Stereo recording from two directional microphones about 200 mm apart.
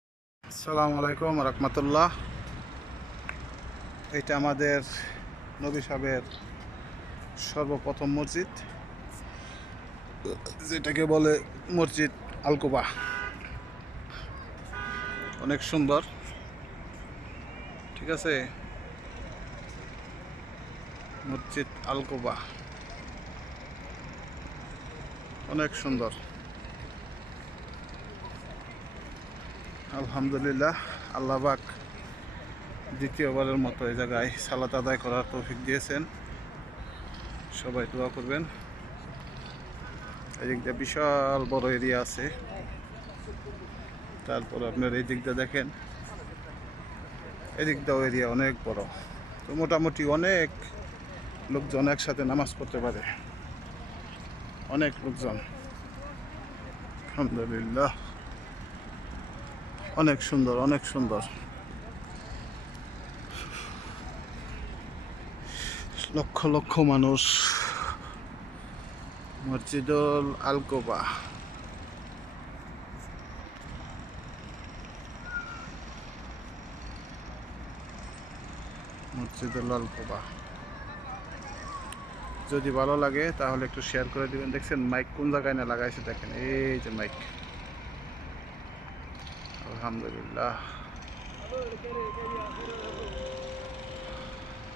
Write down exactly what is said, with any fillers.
আসসালামু আলাইকুম রাহমাতুল্লাহ। এটা আমাদের নবী সাহেবের সর্বপ্রথম মসজিদ, যেটাকে বলে মসজিদ আল কুবা। অনেক সুন্দর, ঠিক আছে। মসজিদ আল কুবা অনেক সুন্দর, আলহামদুলিল্লাহ। আল্লাহ পাক দ্বিতীয়বারের মতো এই জায়গায় সালাত আদায় করার তৌফিক দিয়েছেন। সবাই দোয়া করবেন। এই দিকটা বিশাল বড় এরিয়া আছে। তারপর আপনার এই দিকটা দেখেন, এই দিকটাও এরিয়া অনেক বড়। তো মোটামুটি অনেক লোকজন একসাথে নামাজ পড়তে পারে, অনেক লোকজন। আলহামদুলিল্লাহ, অনেক সুন্দর, অনেক সুন্দর। লক্ষ লক্ষ মানুষ মসজিদুল আল কুবা। মসজিদুল আল কুবা যদি ভালো লাগে তাহলে একটু শেয়ার করে দিবেন। দেখছেন মাইক কোন জায়গায় না লাগাইছে, দেখেন এই যে মাইক। আলহামদুলিল্লাহ।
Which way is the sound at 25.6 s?
10° left (ahead or behind).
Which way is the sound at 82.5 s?
5° left (ahead or behind).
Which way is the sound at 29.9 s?
10° left (ahead or behind).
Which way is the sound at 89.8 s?
5° left (ahead or behind).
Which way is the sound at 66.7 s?
30° left (ahead or behind).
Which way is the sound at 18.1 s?
5° left (ahead or behind).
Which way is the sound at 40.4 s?
15° left (ahead or behind).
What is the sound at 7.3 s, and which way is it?
Speech, 15° left (ahead or behind).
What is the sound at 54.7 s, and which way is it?
Speech, 30° left (ahead or behind).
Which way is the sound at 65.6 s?
15° left (ahead or behind).